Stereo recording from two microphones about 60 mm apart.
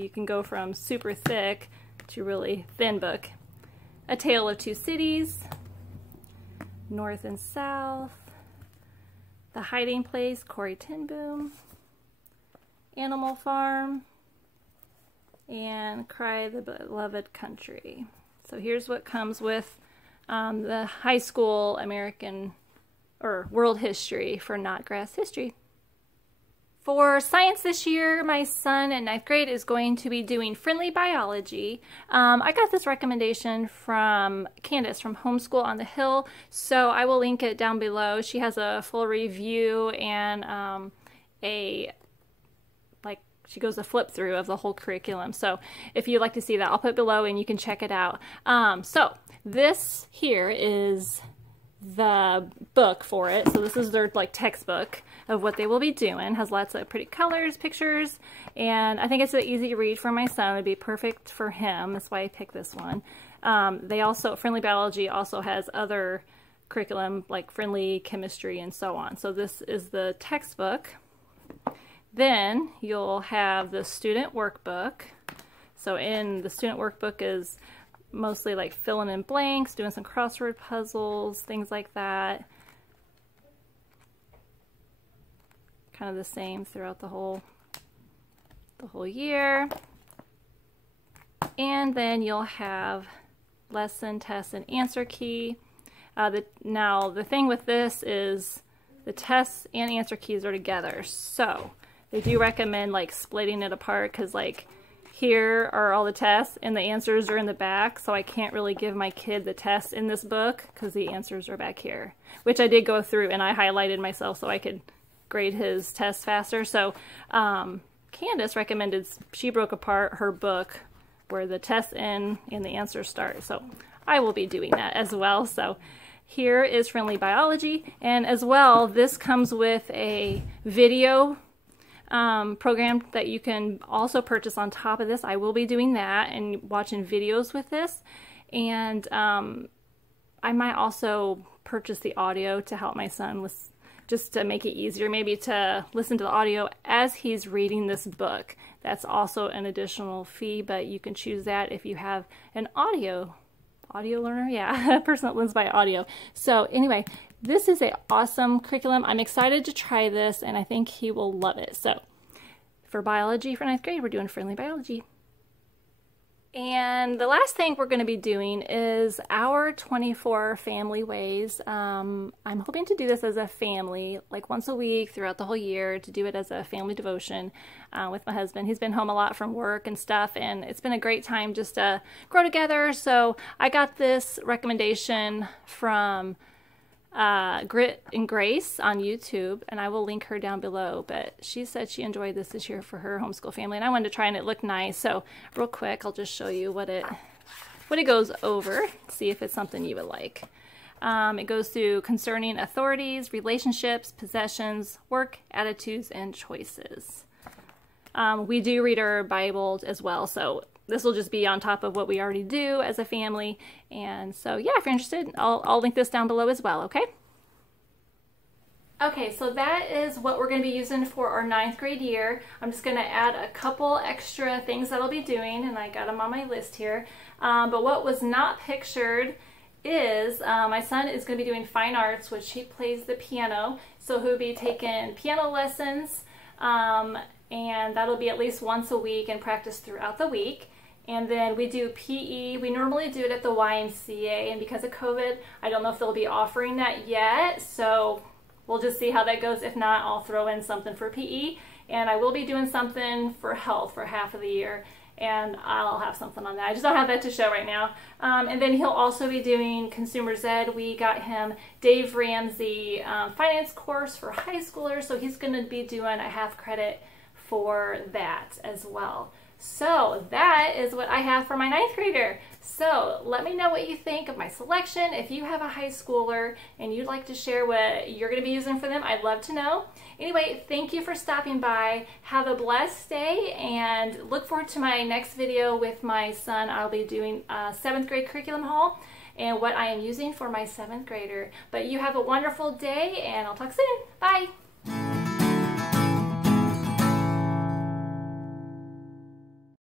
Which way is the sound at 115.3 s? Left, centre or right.
Right.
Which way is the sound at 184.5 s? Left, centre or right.
Centre.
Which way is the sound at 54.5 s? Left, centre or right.
Right.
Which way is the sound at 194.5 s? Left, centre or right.
Centre.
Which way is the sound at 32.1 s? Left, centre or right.
Right.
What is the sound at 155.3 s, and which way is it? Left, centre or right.
A woman's voice, right.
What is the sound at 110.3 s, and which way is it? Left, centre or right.
Speech, right.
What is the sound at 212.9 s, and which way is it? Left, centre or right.
A woman's voice, centre.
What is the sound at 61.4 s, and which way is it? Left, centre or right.
A woman's voice, right.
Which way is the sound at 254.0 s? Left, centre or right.
Centre.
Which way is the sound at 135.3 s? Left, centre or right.
Right.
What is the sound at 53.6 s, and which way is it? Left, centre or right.
Speech, right.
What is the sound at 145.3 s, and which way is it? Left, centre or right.
Speech, centre.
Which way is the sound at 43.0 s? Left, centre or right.
Right.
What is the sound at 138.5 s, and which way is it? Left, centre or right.
Speech, right.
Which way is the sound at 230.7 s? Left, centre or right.
Centre.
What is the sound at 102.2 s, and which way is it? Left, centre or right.
Speech, right.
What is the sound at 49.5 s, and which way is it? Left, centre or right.
A woman's voice, right.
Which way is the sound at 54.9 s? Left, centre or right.
Right.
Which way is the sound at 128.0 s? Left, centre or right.
Right.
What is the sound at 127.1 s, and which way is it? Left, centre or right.
Speech, right.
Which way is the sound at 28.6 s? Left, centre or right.
Centre.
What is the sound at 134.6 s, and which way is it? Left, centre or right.
Speech, right.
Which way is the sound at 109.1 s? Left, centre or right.
Right.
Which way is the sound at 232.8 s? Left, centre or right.
Centre.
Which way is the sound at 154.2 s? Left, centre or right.
Centre.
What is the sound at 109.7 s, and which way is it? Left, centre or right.
Speech, right.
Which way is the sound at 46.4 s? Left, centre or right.
Right.